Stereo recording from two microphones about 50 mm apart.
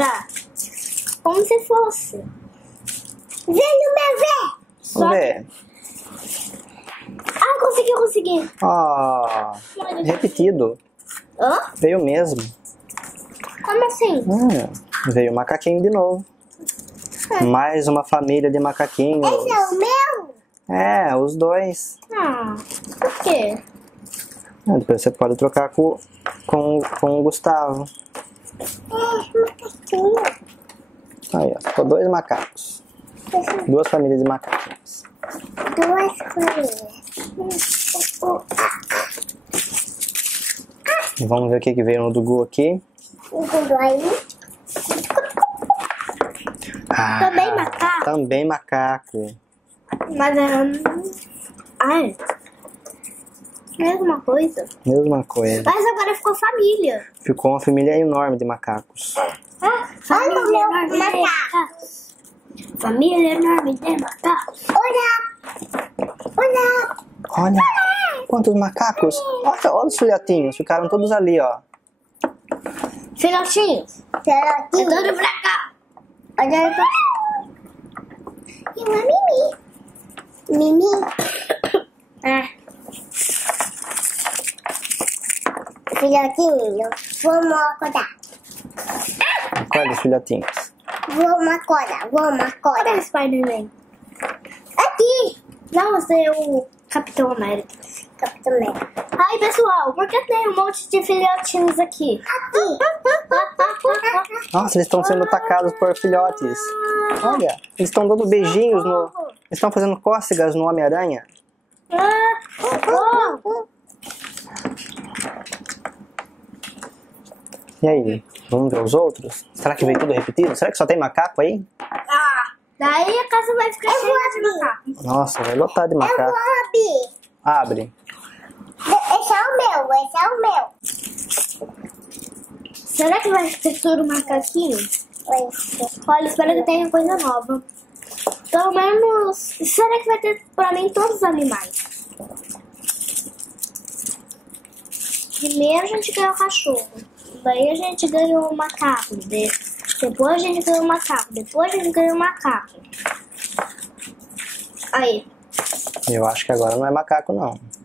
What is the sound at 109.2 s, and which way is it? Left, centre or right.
Speech, centre.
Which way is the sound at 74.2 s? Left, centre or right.
Centre.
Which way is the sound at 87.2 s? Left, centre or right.
Left.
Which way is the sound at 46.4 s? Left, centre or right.
Centre.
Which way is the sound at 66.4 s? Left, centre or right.
Centre.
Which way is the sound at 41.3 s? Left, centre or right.
Centre.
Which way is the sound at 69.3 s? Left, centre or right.
Centre.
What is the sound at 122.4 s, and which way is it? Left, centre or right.
A child's voice, centre.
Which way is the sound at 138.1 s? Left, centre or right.
Centre.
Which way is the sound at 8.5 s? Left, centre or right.
Centre.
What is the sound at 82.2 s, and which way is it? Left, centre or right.
A child's voice, centre.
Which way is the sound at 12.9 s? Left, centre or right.
Centre.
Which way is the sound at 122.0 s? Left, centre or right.
Centre.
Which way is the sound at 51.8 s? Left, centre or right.
Centre.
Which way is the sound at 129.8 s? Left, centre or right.
Centre.